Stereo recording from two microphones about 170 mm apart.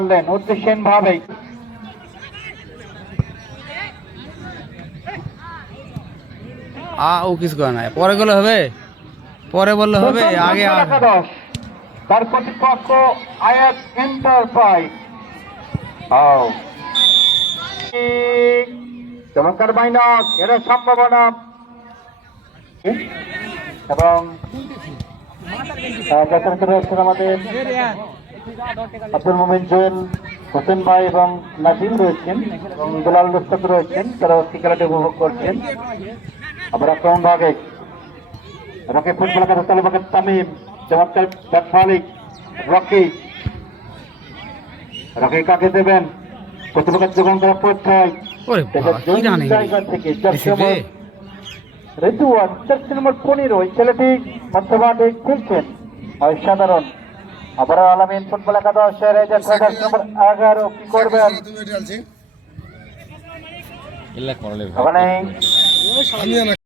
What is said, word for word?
উদ্দেশ্যহীন ভাবে ও কিছু করে না, পরে গেলে হবে, পরে বললে হবে, আগে তার প্রতিপক্ষ আয়াত এন্টারপ্রাইজ। চমৎকার মাইনক, এর সম্ভাবনা এবং আমাদের আব্দুল মোমিন জুয়েল, হোসেন ভাই এবং নাজিম রয়েছেন এবং দুলাল রুস্তাদ রয়েছেন, তারা খেলাটি উপভোগ করছেন। আবার আক্রমণ ভাগে রকি ফুটবল একাদশ তামিম, চমৎকার ব্যাট মালিক রকি। রকি কাকে দেবেন? প্রতিপক্ষের যোগান করা পড়ছে জায়গা থেকে রেতুয়ান, চারশো নম্বর পনেরো। এই ছেলেটি মধ্যমাঠে খেলছেন, অসাধারণ। আবার আলামিন ফুটবল একাদশের নম্বর এগারো কি করবেন? ওখানে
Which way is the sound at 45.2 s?
60° left (ahead or behind).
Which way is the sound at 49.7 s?
40° left (ahead or behind).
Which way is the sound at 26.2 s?
35° left (ahead or behind).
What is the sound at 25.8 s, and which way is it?
A man's voice, 50° left (ahead or behind).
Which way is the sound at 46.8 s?
50° left (ahead or behind).